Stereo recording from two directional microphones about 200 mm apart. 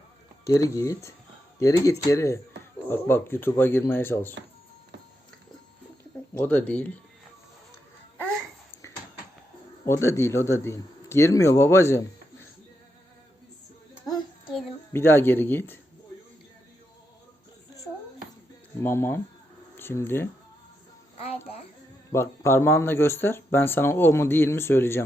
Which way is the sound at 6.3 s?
5° left (ahead or behind).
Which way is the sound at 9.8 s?
15° left (ahead or behind).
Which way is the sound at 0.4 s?
15° left (ahead or behind).